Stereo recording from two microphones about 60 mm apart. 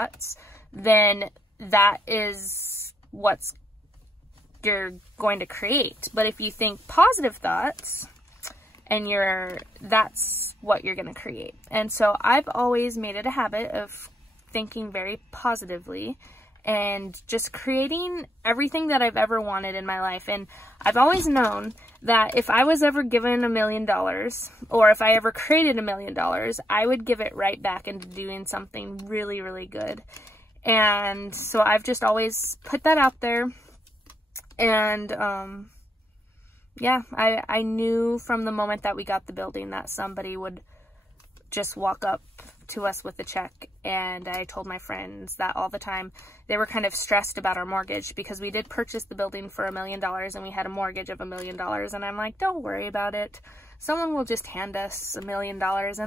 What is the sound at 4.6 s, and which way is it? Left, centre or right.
Speech, left.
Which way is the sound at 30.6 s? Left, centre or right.
Left.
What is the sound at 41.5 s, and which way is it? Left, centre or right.
A woman's voice, left.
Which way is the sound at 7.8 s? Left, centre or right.
Left.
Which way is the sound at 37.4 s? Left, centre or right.
Left.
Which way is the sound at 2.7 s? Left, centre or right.
Left.